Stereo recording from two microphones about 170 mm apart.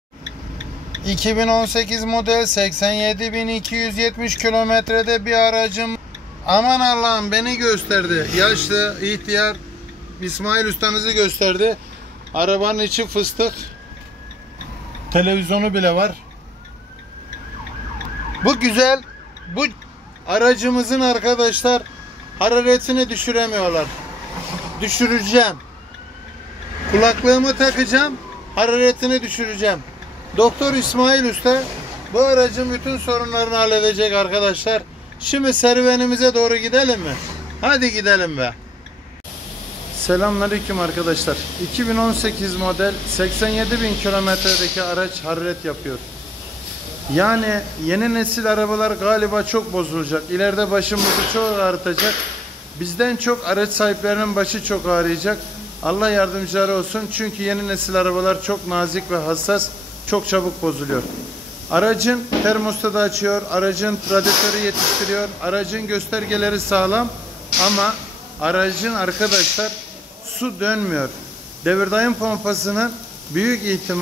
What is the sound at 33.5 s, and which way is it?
Speech, 30° left (ahead or behind).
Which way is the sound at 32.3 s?
20° right (ahead or behind).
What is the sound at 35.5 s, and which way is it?
Speech, 10° right (ahead or behind).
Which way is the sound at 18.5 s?
5° right (ahead or behind).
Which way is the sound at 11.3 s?
45° right (ahead or behind).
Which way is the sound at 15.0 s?
55° right (ahead or behind).